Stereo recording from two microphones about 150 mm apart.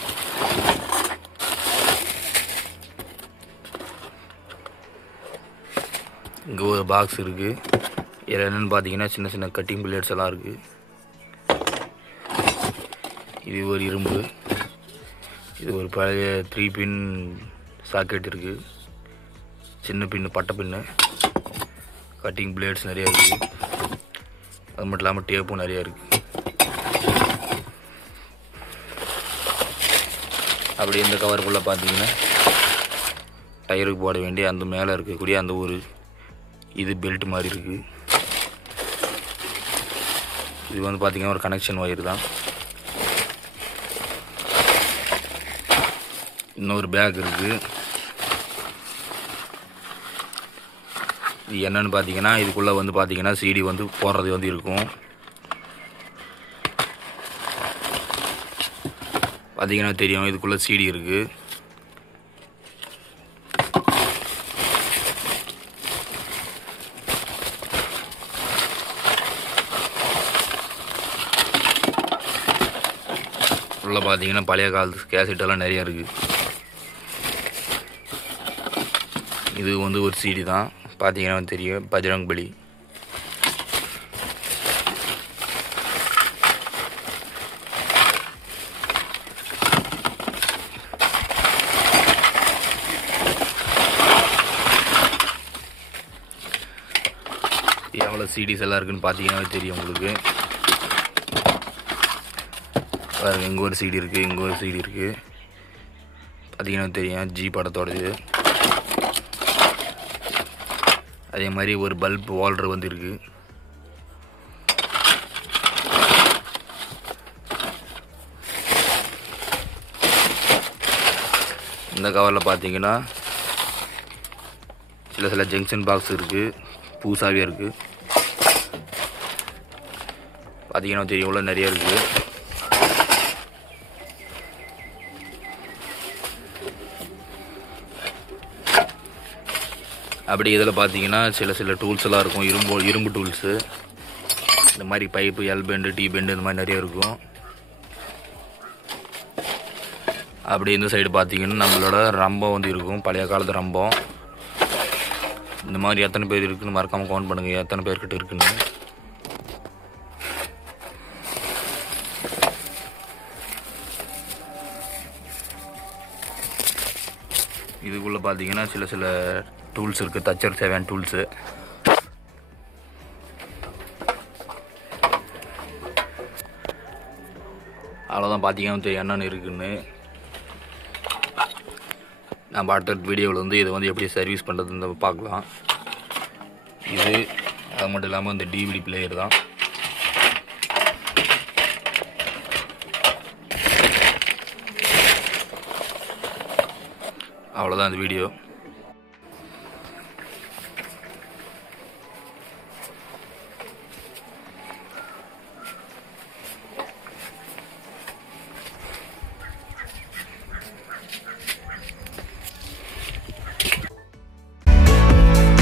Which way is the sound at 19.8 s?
10° left (ahead or behind).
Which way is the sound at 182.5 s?
Centre (ahead or behind).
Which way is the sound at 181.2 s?
15° left (ahead or behind).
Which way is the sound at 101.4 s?
25° left (ahead or behind).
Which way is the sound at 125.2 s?
10° left (ahead or behind).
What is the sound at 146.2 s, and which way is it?
Speech, 20° left (ahead or behind).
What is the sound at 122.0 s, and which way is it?
Speech, centre (ahead or behind).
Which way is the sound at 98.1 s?
10° left (ahead or behind).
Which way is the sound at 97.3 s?
5° right (ahead or behind).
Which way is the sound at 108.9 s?
55° left (ahead or behind).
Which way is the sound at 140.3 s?
Centre (ahead or behind).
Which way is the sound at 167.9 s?
5° right (ahead or behind).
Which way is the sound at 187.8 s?
5° left (ahead or behind).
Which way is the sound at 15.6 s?
10° left (ahead or behind).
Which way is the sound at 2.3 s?
65° left (ahead or behind).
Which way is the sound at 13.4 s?
10° left (ahead or behind).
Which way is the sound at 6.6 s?
5° left (ahead or behind).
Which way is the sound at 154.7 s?
10° left (ahead or behind).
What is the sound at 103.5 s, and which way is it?
Speech, 20° left (ahead or behind).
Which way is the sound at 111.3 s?
5° left (ahead or behind).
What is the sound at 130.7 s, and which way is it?
Speech, centre (ahead or behind).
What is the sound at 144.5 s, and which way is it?
Speech, 5° left (ahead or behind).